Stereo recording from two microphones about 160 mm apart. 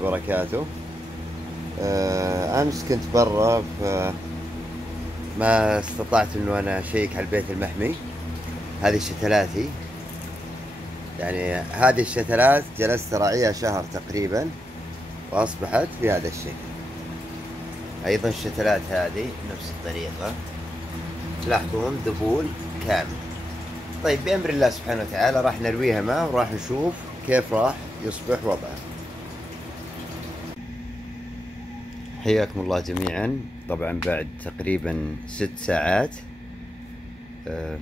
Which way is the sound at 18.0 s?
Centre (ahead or behind).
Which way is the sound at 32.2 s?
Centre (ahead or behind).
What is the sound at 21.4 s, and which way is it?
Speech, centre (ahead or behind).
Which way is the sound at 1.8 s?
20° right (ahead or behind).